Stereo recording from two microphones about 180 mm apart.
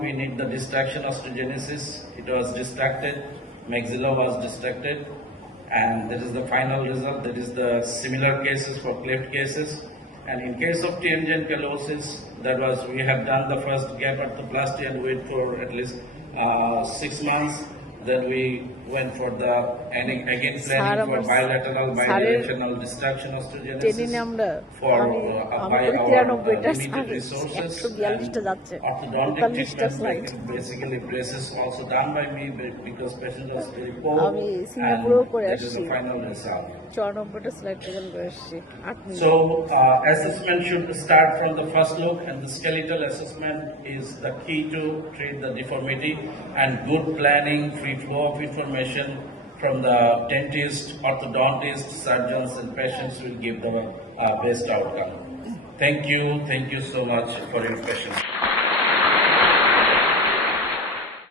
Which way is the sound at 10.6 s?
45° right (ahead or behind).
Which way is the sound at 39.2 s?
45° right (ahead or behind).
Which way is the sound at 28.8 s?
50° right (ahead or behind).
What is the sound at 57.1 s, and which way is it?
A man's voice, 65° right (ahead or behind).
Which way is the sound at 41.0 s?
45° right (ahead or behind).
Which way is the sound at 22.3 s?
50° right (ahead or behind).